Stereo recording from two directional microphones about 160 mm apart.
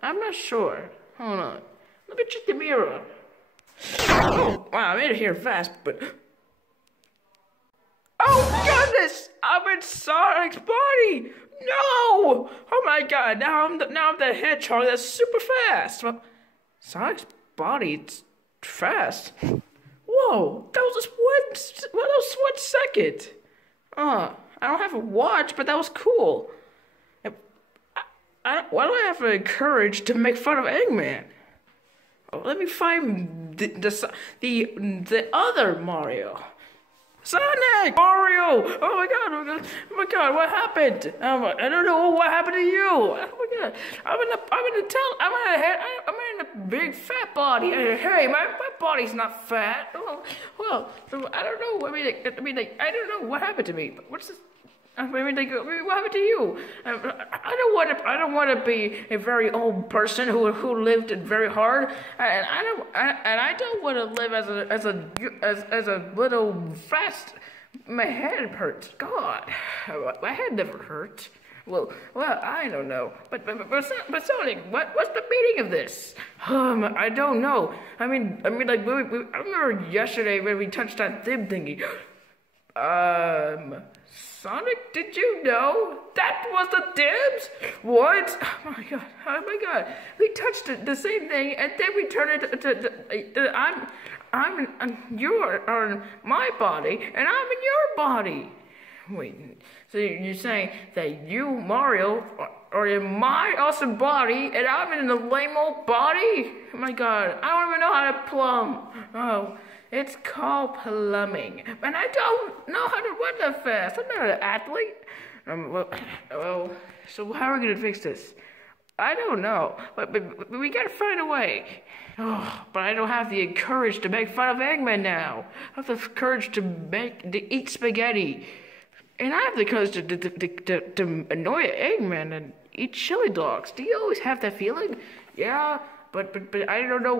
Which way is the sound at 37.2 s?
Centre (ahead or behind).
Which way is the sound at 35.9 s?
15° right (ahead or behind).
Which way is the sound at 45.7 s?
Centre (ahead or behind).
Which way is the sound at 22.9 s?
5° right (ahead or behind).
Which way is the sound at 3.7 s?
Centre (ahead or behind).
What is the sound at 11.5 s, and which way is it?
A child's voice, centre (ahead or behind).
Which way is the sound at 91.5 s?
5° left (ahead or behind).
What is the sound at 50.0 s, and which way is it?
A man's voice, 25° left (ahead or behind).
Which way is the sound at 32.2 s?
5° right (ahead or behind).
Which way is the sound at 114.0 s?
15° left (ahead or behind).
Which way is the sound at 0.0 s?
10° right (ahead or behind).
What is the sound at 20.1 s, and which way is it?
A woman's voice, 20° right (ahead or behind).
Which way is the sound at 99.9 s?
Centre (ahead or behind).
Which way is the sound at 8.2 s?
Centre (ahead or behind).